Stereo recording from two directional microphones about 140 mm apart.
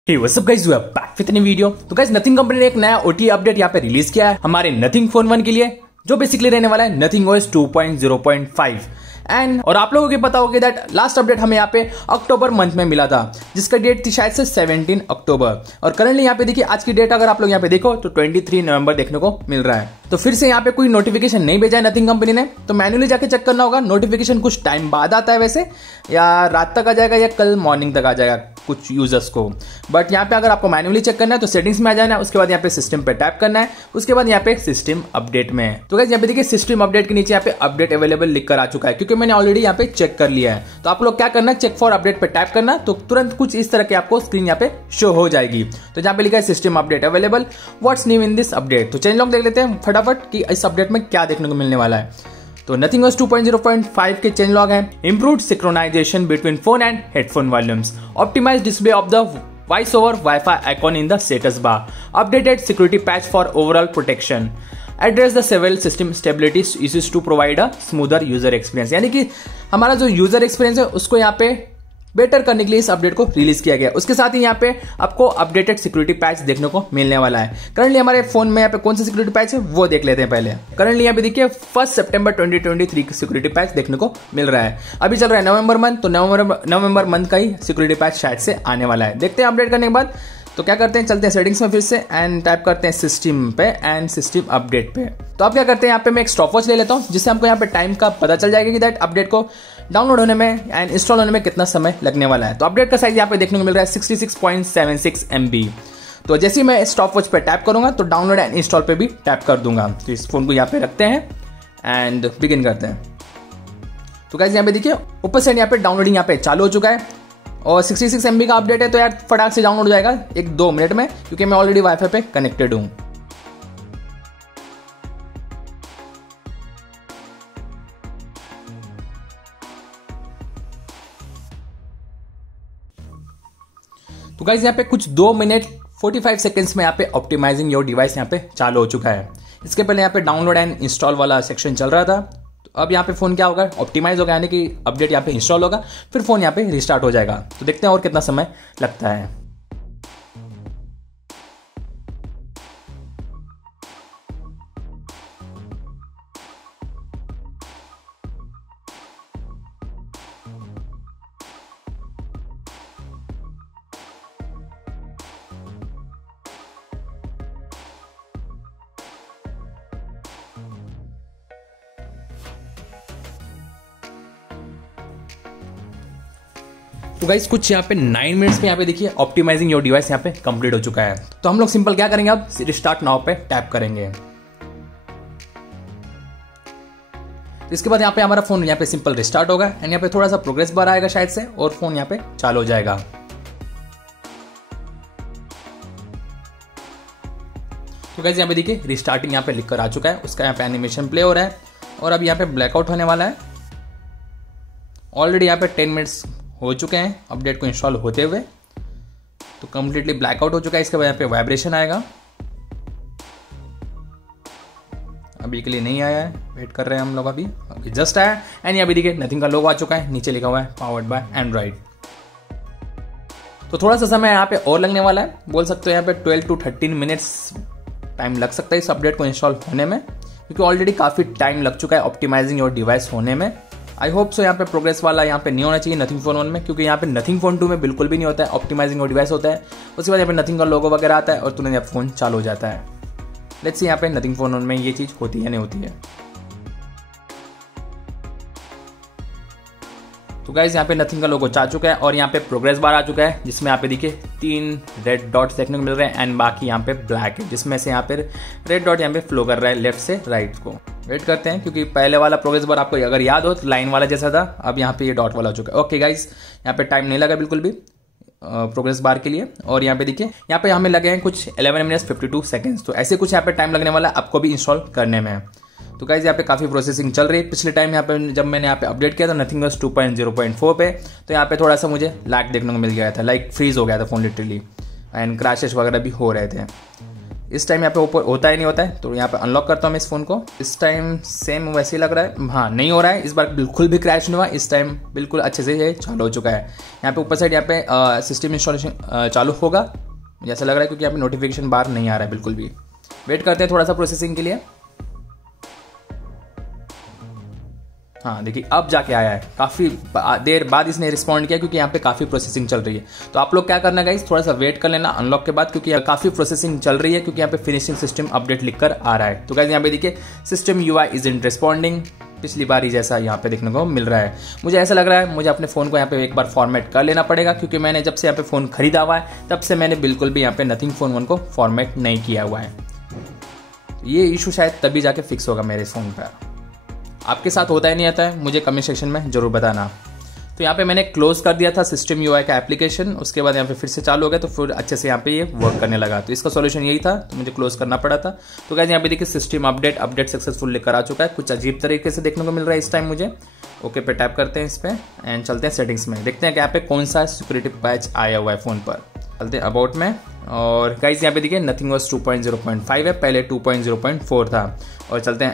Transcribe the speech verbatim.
Hey, what's up guys, we are back with a new video। तो guys nothing company ने एक नया OT update यहाँ पे रिलीज किया है हमारे नथिंग फोन वन के लिए, जो बेसिकली रहने वाला है nothing OS two point zero point five. And और आप लोगों को पता होगा दैट लास्ट अपडेट हमें यहाँ पे अक्टूबर मंथ में मिला था, जिसका डेट थी शायद से सेवनटीन अक्टूबर। और करंटली यहाँ पे देखिए आज की डेट अगर आप लोग यहाँ पे देखो तो तेईस नवंबर देखने को मिल रहा है। तो फिर से यहाँ पे कोई नोटिफिकेशन नहीं भेजा है नथिंग कंपनी ने, तो मैन्युअली जाके चेक करना होगा। नोटिफिकेशन कुछ टाइम बाद आता है वैसे, या रात तक आ जाएगा या कल मॉर्निंग तक आ जाएगा कुछ यूजर्स को। बट यहाँ पे अगर आपको मैन्युअली चेक करना है तो सेटिंग्स में आ जाना है, उसके बाद यहाँ पे सिस्टम पे टैप करना है, उसके बाद यहाँ पे सिस्टम अपडेट में। तो गाइस यहाँ पे देखिए सिस्टम अपडेट के नीचे यहाँ पे अपडेट अवेलेबल लिख कर आ चुका है, क्योंकि मैंने ऑलरेडी यहाँ पे चेक कर लिया है। तो आप लोग क्या करना है, चेक फॉर अपडेट पे टैप करना, तो तुरंत कुछ इस तरह के आपको स्क्रीन यहाँ पे शो हो जाएगी। तो यहाँ पे लिखा है system update available, what's new in this update. तो चलिए लोग देख लेते हैं फटाफट कि इस अपडेट में क्या देखने को मिलने वाला है। तो nothing OS two point zero point five के चेंज लॉग है। Improved synchronisation between phone and headphone volumes, optimised display of the voice over wifi icon in the status bar, updated security patch for overall protection, address the several system stability issues to provide a smoother user experience. यानी कि हमारा जो user experience है उसको यहाँ पे better करने के लिए इस अपडेट को रिलीज किया गया। उसके साथ ही यहाँ पे आपको अपडेटेड सिक्योरिटी पैच देखने को मिलने वाला है। करंटली हमारे फोन में यहाँ पे कौन सा सिक्योरिटी पैच है वो देख लेते हैं पहले। करंटली यहाँ पे देखिए फर्स्ट सितंबर ट्वेंटी ट्वेंटी थ्री की सिक्योरिटी पैच देखने को मिल रहा है। अभी चल रहा है नवंबर मंथ, तो नवंबर नवंबर मंथ का ही सिक्योरिटी पैच शायद से आने वाला है। देखते हैं अपडेट करने के बाद। तो क्या करते हैं, चलते हैं सेटिंग्स में फिर से एंड टाइप करते हैं सिस्टम पे एंड सिस्टम अपडेट पे। तो आप क्या करते हैं, यहाँ पे मैं एक स्टॉपवॉच ले लेता हूँ, जिससे हमको यहाँ पे टाइम का पता चल जाएगा कि दैट अपडेट को डाउनलोड होने में एंड इंस्टॉल होने में कितना समय लगने वाला है। तो अपडेट का साइज यहाँ पे देखने को मिल रहा है sixty six point seven six M B. तो जैसे ही मैं स्टॉपवॉच पे टैप करूंगा तो डाउनलोड एंड इंस्टॉल पे भी टैप कर दूंगा। तो इस फोन को यहाँ पे रखते हैं एंड बिगिन करते हैं। तो गाइस यहाँ पे देखिए ऊपर से यहाँ पे डाउनलोडिंग यहाँ पे चालू हो चुका है और सिक्सटी सिक्स एम बी का अपडेट है, तो यार फटाक से डाउनलोड हो जाएगा एक दो मिनट में, क्योंकि मैं ऑलरेडी वाईफाई पे कनेक्टेड हूँ। तो गाइस यहाँ पे कुछ दो मिनट पैंतालीस सेकंड्स में यहाँ पे ऑप्टिमाइजिंग योर डिवाइस यहाँ पे चालू हो चुका है। इसके पहले यहाँ पे डाउनलोड एंड इंस्टॉल वाला सेक्शन चल रहा था, तो अब यहाँ पे फोन क्या होगा, ऑप्टिमाइज होगा, यानी कि अपडेट यहाँ पे इंस्टॉल होगा, फिर फोन यहाँ पे रिस्टार्ट हो जाएगा। तो देखते हैं और कितना समय लगता है। तो गाइस कुछ यहाँ पे नाइन मिनट्स में यहाँ पे देखिए ऑप्टिमाइजिंग योर डिवाइस यहाँ पे कंप्लीट हो चुका है। तो हम लोग सिंपल क्या करेंगे, अब रिस्टार्ट नाउ पे टैप करेंगे। इसके बाद यहाँ पे हमारा फोन यहाँ पे सिंपल रिस्टार्ट होगा एंड यहाँ पे थोड़ा सा प्रोग्रेस बार आएगा शायद से और फोन यहाँ पे चालू हो जाएगा। तो गाइस यहाँ पे देखिए रिस्टार्टिंग यहाँ पे लिखकर आ चुका है, उसका यहाँ पे एनिमेशन प्ले हो रहा है और अभी यहाँ पे ब्लैकआउट होने वाला है। ऑलरेडी यहाँ पे टेन मिनट्स हो चुके हैं अपडेट को इंस्टॉल होते हुए, तो कंप्लीटली ब्लैकआउट हो चुका है। इसके बाद यहाँ पे वाइब्रेशन आएगा, अभी के लिए नहीं आया है, वेट कर रहे हैं हम लोग, अभी अभी जस्ट आया एंड यहाँ पे देखिए नथिंग का लोगो आ चुका है, नीचे लिखा हुआ है पावर्ड बाय एंड्रॉइड। तो थोड़ा सा समय यहाँ पे और लगने वाला है, बोल सकते हो यहाँ पे twelve to thirteen minutes time लग सकता है इस अपडेट को इंस्टॉल होने में, क्योंकि ऑलरेडी काफी टाइम लग चुका है ऑप्टिमाइजिंग योर डिवाइस होने में। आई होप सो यहाँ पे प्रोग्रेस वाला यहाँ पे नहीं होना चाहिए नथिंग फोन वन में, क्योंकि यहाँ पे नथिंग फोन टू में बिल्कुल भी नहीं होता है, ऑप्टिमाइजिंग योर डिवाइस होता है। उसके बाद यहाँ पे नथिंग का लोगो वगैरह आता है और तुरंत यहाँ फोन चालू हो जाता है। लेट्स सी यहाँ पे नथिंग फोन वन में ये चीज होती है नहीं होती है। तो गाइज यहाँ पे नथिंग का लोगो आ चुका है और यहाँ पे प्रोग्रेस बार आ चुका है, जिसमें यहाँ पे देखिए तीन रेड डॉट्स देखने को मिल रहे हैं एंड बाकी यहाँ पे ब्लैक है, जिसमें से यहाँ पे रेड डॉट यहाँ पे फ्लो कर रहा है लेफ्ट से राइट को। वेट करते हैं, क्योंकि पहले वाला प्रोग्रेस बार आपको अगर याद हो तो लाइन वाला जैसा था, अब यहाँ पे ये डॉट वाला हो चुका है। ओके गाइज यहाँ पे टाइम नहीं लगा बिल्कुल भी प्रोग्रेस बार के लिए, और यहाँ पे देखिए यहाँ पे हमें लगे हैं कुछ eleven minutes fifty two seconds, तो ऐसे कुछ यहाँ पे टाइम लगने वाला है आपको भी इंस्टॉल करने में। तो गाइज यहाँ पे काफी प्रोसेसिंग चल रही है। पिछले टाइम यहाँ पे जब मैंने यहाँ पे अपडेट किया था nothing two point zero point four पे, तो यहाँ पे थोड़ा सा मुझे लैग देखने को मिल गया था, लाइक फ्रीज हो गया था फोन लिटरली एंड क्रैशेस वगैरह भी हो रहे थे। इस टाइम यहाँ पे ऊपर होता ही नहीं होता है, तो यहाँ पे अनलॉक करता हूँ मैं इस फोन को। इस टाइम सेम वैसे ही लग रहा है, हाँ नहीं हो रहा है इस बार, बिल्कुल भी क्रैश नहीं हुआ, इस टाइम बिल्कुल अच्छे से ये चालू हो चुका है। यहाँ पे ऊपर साइड यहाँ पे सिस्टम इंस्टॉलेशन चालू होगा जैसा लग रहा है, क्योंकि यहाँ पे नोटिफिकेशन बार नहीं आ रहा है बिल्कुल भी। वेट करते हैं थोड़ा सा प्रोसेसिंग के लिए। हाँ देखिए अब जाके आया है, काफी देर बाद इसने रिस्पॉन्ड किया, क्योंकि यहाँ पे काफी प्रोसेसिंग चल रही है। तो आप लोग क्या करना गाइस, थोड़ा सा वेट कर लेना अनलॉक के बाद, क्योंकि काफी प्रोसेसिंग चल रही है, क्योंकि यहाँ पे फिनिशिंग सिस्टम अपडेट लिखकर आ रहा है। तो गाइस यहाँ पे देखिए system UI is in responding, पिछली बार ही जैसा यहाँ पे देखने को मिल रहा है। मुझे ऐसा लग रहा है मुझे अपने फोन को यहाँ पे एक बार फॉर्मेट कर लेना पड़ेगा, क्योंकि मैंने जब से यहाँ पे फोन खरीदा हुआ है तब से मैंने बिल्कुल भी यहाँ पे नथिंग फोन वन को फॉर्मेट नहीं किया हुआ है। ये इशू शायद तभी जाके फिक्स होगा मेरे फोन पर। आपके साथ होता है नहीं आता है, मुझे कमेंट सेक्शन में जरूर बताना। तो यहाँ पे मैंने क्लोज कर दिया था सिस्टम यूआई का एप्लीकेशन, उसके बाद यहाँ पे फिर से चालू हो गया, तो फिर अच्छे से यहाँ पे ये वर्क करने लगा। तो इसका सॉल्यूशन यही था, तो मुझे क्लोज करना पड़ा था। तो गाइस यहाँ पे देखिए सिस्टम अपडेट अपडेट सक्सेसफुल लेकर आ चुका है, कुछ अजीब तरीके से देखने को मिल रहा है इस टाइम मुझे। ओके पे टैप करते हैं इस पे एंड चलते हैं सेटिंग्स में, देखते हैं कि यहाँ पे कौन सा सिक्योरिटी पैच आया हुआ है फोन पर। चलते हैं अबाउट में, और गाइस यहाँ पे देखिए nothing was two point zero point five है, पहले two point zero point four था। और चलते हैं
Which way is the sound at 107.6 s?
30° left (ahead or behind).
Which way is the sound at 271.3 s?
10° left (ahead or behind).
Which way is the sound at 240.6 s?
35° left (ahead or behind).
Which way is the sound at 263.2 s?
15° left (ahead or behind).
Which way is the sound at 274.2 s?
25° left (ahead or behind).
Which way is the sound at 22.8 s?
20° left (ahead or behind).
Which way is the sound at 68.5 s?
15° left (ahead or behind).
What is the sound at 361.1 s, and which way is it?
Speech, 15° left (ahead or behind).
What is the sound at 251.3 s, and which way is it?
Speech, 25° left (ahead or behind).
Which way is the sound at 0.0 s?
15° left (ahead or behind).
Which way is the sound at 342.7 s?
25° left (ahead or behind).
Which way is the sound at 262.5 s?
30° left (ahead or behind).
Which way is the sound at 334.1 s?
20° left (ahead or behind).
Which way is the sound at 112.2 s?
35° left (ahead or behind).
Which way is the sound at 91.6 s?
25° left (ahead or behind).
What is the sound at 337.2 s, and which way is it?
Speech, 25° left (ahead or behind).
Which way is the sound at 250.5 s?
30° left (ahead or behind).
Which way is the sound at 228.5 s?
25° left (ahead or behind).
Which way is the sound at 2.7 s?
30° left (ahead or behind).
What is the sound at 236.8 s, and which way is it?
Speech, 20° left (ahead or behind).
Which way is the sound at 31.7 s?
15° left (ahead or behind).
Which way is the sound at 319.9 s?
20° left (ahead or behind).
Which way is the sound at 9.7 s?
10° left (ahead or behind).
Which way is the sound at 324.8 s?
15° left (ahead or behind).